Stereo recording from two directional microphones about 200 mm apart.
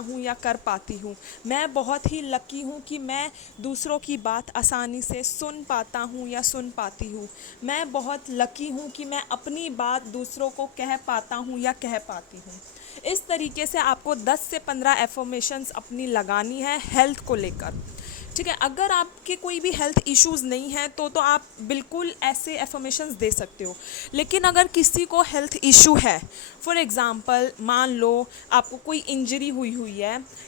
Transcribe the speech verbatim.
हूँ या कर पाती हूँ। मैं बहुत ही लकी हूँ कि मैं दूसरों की बात आसानी से सुन पाता हूँ या सुन पाती हूँ। मैं बहुत लकी हूँ कि मैं अपनी बात दूसरों को कह पाता हूँ या कह पाती हूँ। इस तरीके से आपको दस से पंद्रह एफर्मेशंस अपनी लगानी है हेल्थ को लेकर, ठीक है। अगर आपके कोई भी हेल्थ इश्यूज़ नहीं है तो तो आप बिल्कुल ऐसे एफर्मेशंस दे सकते हो। लेकिन अगर किसी को हेल्थ इशू है, फॉर एग्ज़ाम्पल मान लो आपको कोई इंजरी हुई हुई है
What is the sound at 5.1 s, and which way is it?
A woman's voice, 35° left (ahead or behind).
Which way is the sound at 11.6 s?
55° left (ahead or behind).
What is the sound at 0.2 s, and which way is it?
A woman's voice, 45° left (ahead or behind).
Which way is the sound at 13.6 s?
50° left (ahead or behind).